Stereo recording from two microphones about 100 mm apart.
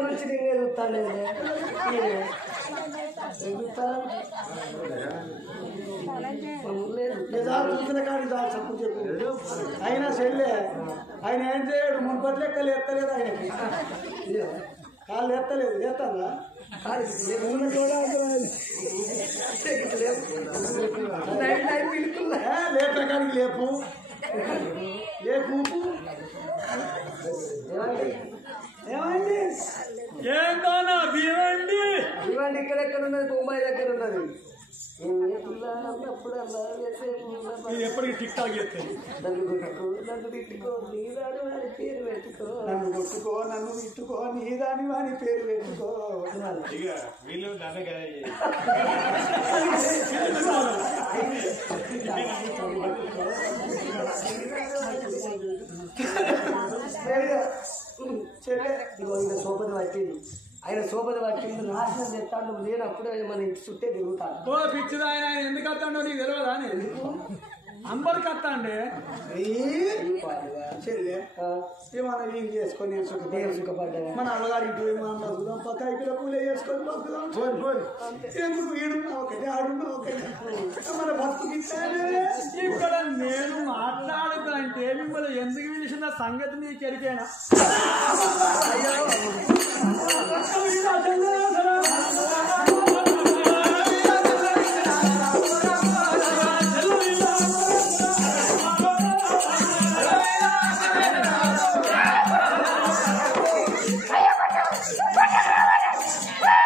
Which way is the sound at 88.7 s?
15° left (ahead or behind).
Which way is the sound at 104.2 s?
5° left (ahead or behind).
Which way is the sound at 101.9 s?
Centre (ahead or behind).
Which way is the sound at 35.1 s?
20° left (ahead or behind).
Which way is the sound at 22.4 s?
Centre (ahead or behind).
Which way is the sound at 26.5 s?
40° right (ahead or behind).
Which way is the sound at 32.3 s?
15° left (ahead or behind).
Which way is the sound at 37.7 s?
15° right (ahead or behind).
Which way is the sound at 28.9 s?
Centre (ahead or behind).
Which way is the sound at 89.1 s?
5° left (ahead or behind).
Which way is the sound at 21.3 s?
10° left (ahead or behind).